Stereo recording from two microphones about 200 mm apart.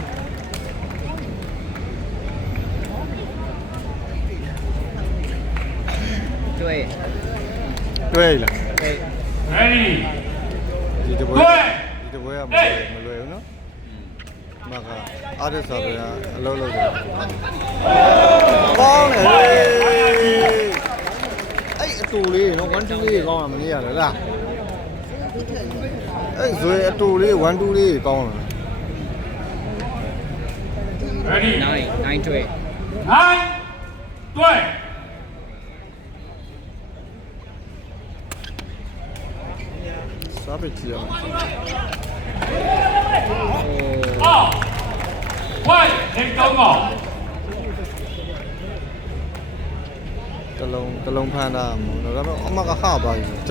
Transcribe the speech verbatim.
对，对了，对，哎，这就不，这就不要没没乱喏，那个阿德萨贝啊，老老的，高呢，哎，多嘞，喏，one two嘞，高了没呀，对吧？哎，所以多嘞，one two嘞，高了。Ready? Nine, nine to eight. Nine, to eight. Sabit ya. Oh. Quay, thêm câu ngỏ. Talong, talong phan à, nó nó nó mắc cái hào vậy.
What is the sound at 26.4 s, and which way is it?
Speech, 15° left (ahead or behind).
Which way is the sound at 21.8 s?
15° left (ahead or behind).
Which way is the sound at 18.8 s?
15° left (ahead or behind).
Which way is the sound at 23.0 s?
25° left (ahead or behind).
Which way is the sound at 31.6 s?
55° right (ahead or behind).